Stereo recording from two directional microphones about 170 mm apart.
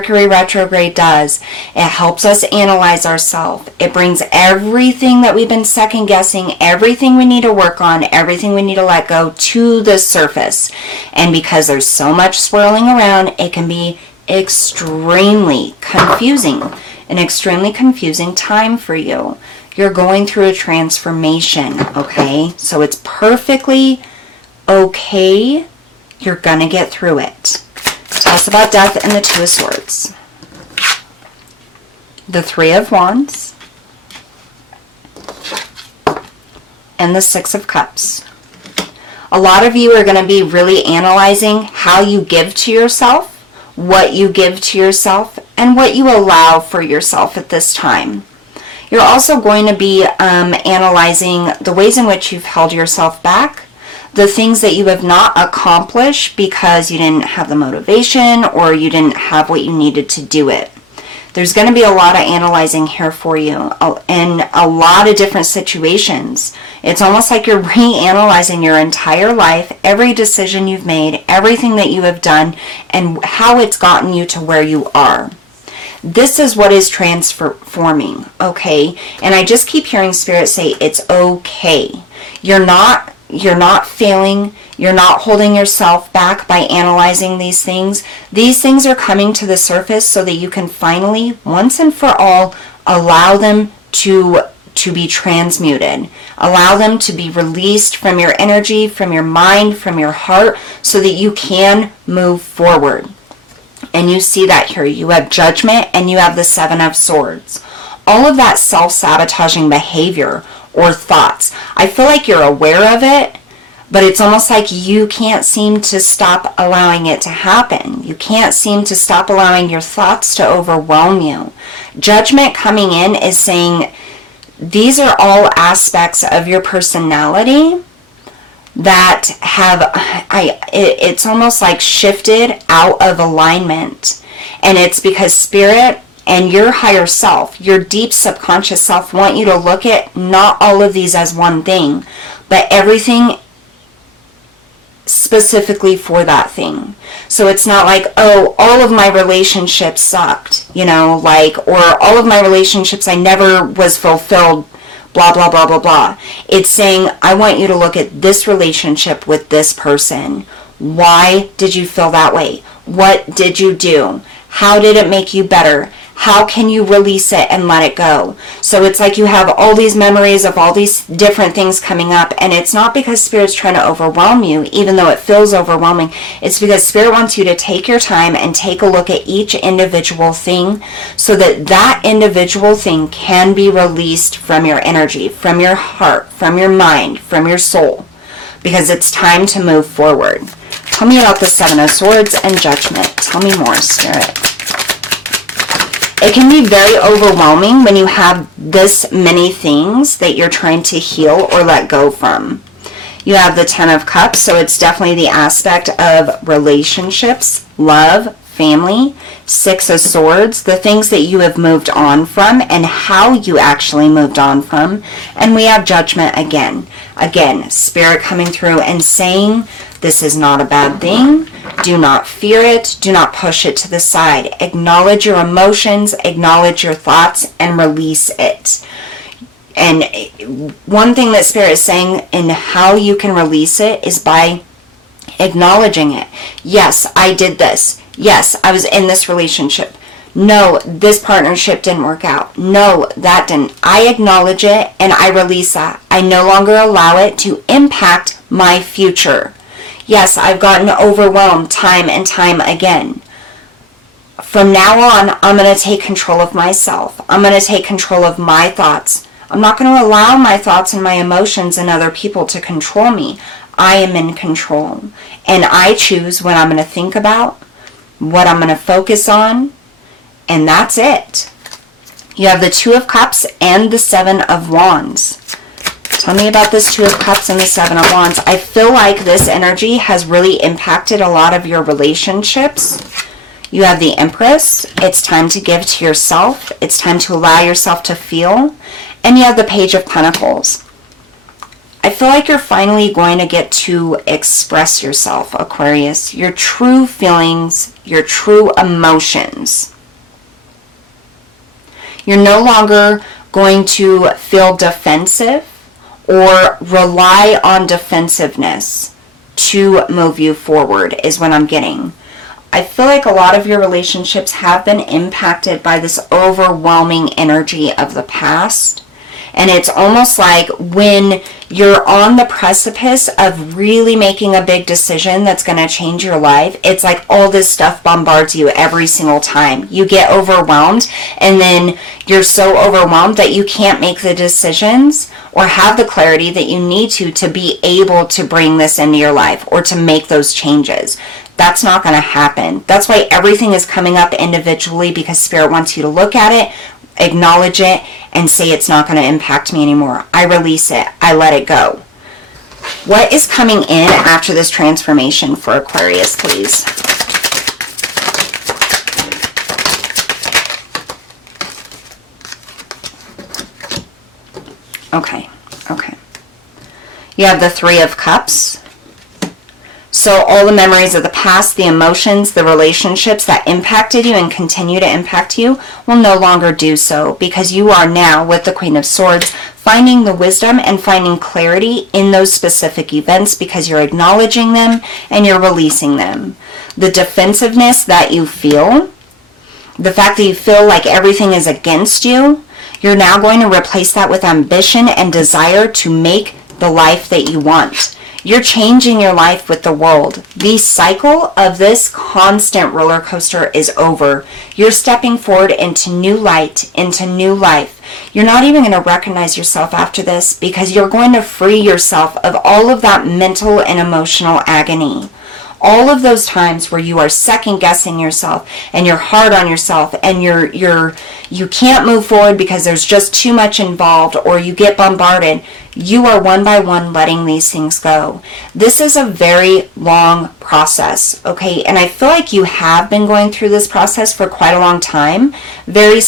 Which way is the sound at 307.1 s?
30° left (ahead or behind).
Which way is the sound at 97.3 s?
30° left (ahead or behind).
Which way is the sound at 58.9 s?
30° left (ahead or behind).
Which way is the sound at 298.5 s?
30° left (ahead or behind).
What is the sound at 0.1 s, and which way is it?
Speech, 30° left (ahead or behind).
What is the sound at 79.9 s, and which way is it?
Speech, 30° left (ahead or behind).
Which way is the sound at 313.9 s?
25° left (ahead or behind).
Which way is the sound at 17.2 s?
25° left (ahead or behind).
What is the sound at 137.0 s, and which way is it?
Speech, 30° left (ahead or behind).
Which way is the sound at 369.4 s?
Centre (ahead or behind).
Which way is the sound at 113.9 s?
30° left (ahead or behind).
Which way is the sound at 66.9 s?
30° left (ahead or behind).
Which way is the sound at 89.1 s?
30° left (ahead or behind).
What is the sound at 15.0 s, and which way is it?
Speech, 35° left (ahead or behind).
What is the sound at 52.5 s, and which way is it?
Speech, 30° left (ahead or behind).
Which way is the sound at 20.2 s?
30° left (ahead or behind).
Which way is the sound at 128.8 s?
35° left (ahead or behind).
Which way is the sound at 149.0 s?
30° left (ahead or behind).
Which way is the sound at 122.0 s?
30° left (ahead or behind).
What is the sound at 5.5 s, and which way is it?
Speech, 30° left (ahead or behind).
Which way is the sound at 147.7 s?
35° left (ahead or behind).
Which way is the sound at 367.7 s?
25° left (ahead or behind).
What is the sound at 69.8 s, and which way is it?
Speech, 30° left (ahead or behind).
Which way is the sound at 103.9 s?
30° left (ahead or behind).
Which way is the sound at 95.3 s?
35° left (ahead or behind).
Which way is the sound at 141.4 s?
35° left (ahead or behind).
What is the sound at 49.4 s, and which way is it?
Speech, 25° left (ahead or behind).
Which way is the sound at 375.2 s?
30° left (ahead or behind).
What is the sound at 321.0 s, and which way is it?
Speech, 30° left (ahead or behind).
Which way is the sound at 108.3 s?
35° left (ahead or behind).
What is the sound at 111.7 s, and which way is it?
Speech, 35° left (ahead or behind).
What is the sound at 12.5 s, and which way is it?
Speech, 45° left (ahead or behind).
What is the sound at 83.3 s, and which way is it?
Speech, 35° left (ahead or behind).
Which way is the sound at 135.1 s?
35° left (ahead or behind).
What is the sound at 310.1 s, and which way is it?
Speech, 30° left (ahead or behind).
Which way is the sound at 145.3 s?
30° left (ahead or behind).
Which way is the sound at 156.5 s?
30° left (ahead or behind).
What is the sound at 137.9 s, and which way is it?
Speech, 30° left (ahead or behind).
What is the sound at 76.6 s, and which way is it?
Speech, 35° left (ahead or behind).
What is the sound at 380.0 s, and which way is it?
Speech, 30° left (ahead or behind).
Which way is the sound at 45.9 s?
30° left (ahead or behind).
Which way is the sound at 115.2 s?
30° left (ahead or behind).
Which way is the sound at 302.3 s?
30° left (ahead or behind).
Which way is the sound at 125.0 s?
35° left (ahead or behind).